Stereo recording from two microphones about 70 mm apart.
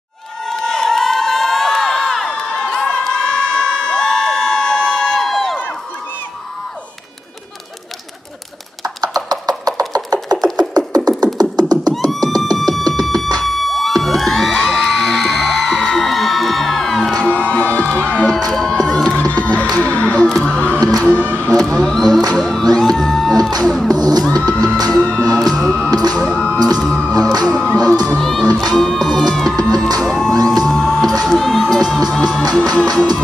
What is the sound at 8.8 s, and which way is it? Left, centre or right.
Chopping, right.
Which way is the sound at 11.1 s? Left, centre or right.
Right.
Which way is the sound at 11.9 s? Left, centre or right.
Centre.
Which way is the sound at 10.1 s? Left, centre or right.
Right.